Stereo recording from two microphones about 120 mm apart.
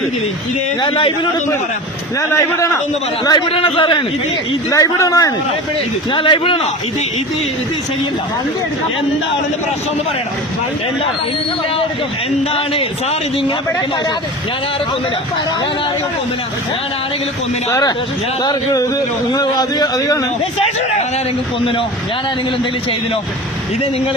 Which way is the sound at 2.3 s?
25° left (ahead or behind).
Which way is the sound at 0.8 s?
45° left (ahead or behind).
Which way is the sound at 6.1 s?
45° left (ahead or behind).